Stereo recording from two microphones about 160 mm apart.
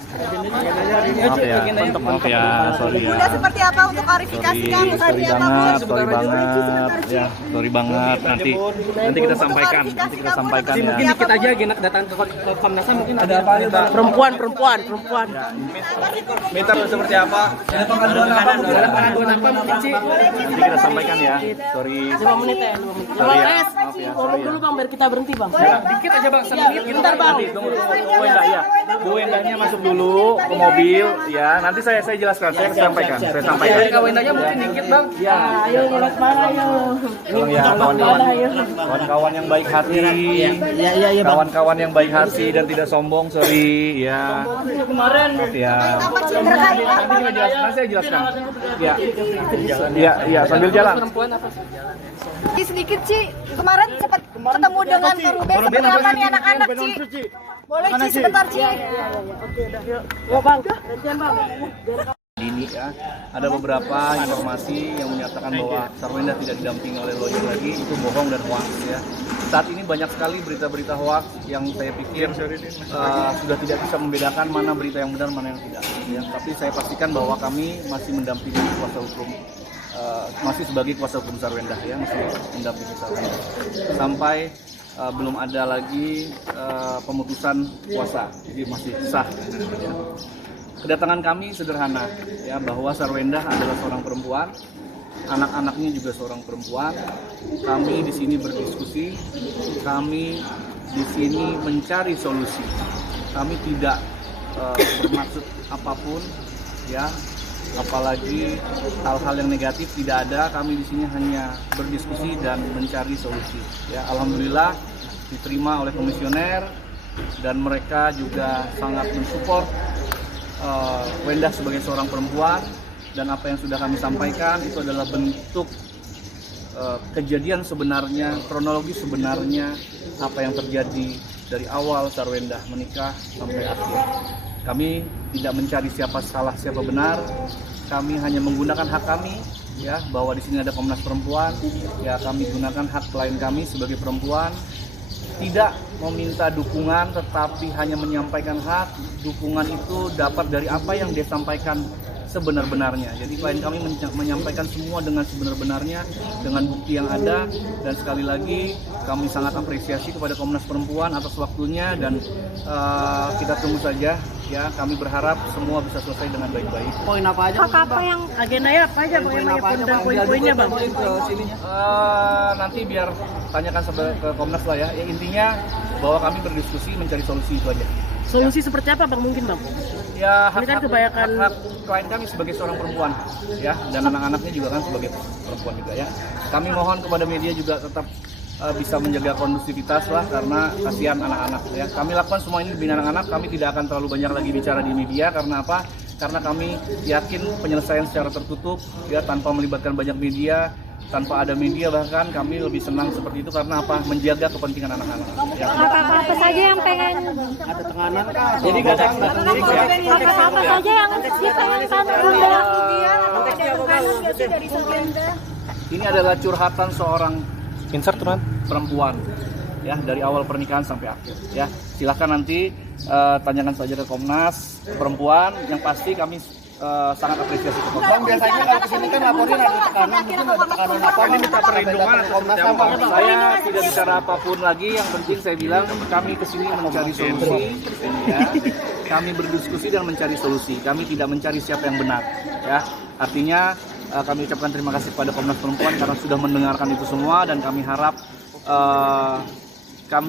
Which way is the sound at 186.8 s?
20° right (ahead or behind).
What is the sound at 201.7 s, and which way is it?
Speech, centre (ahead or behind).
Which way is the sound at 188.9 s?
Centre (ahead or behind).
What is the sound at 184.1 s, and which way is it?
Speech, centre (ahead or behind).